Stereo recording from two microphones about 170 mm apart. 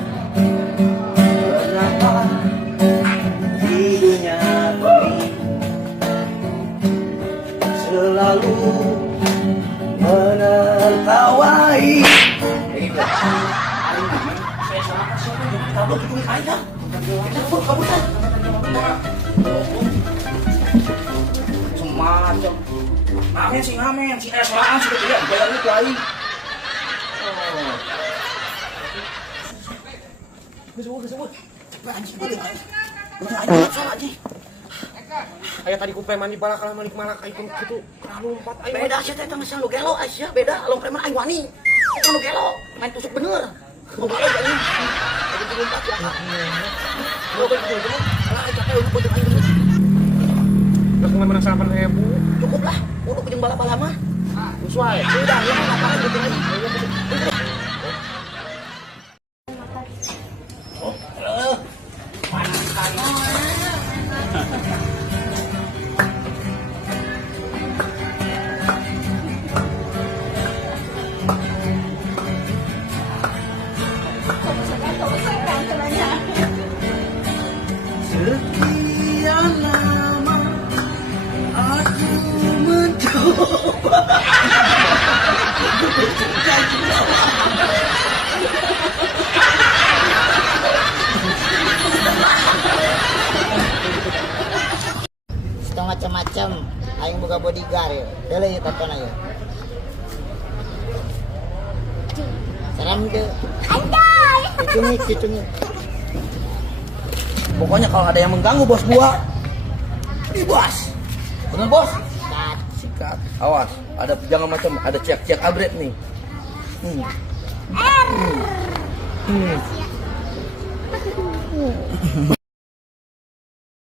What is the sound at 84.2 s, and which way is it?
Snicker, centre (ahead or behind).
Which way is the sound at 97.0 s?
30° right (ahead or behind).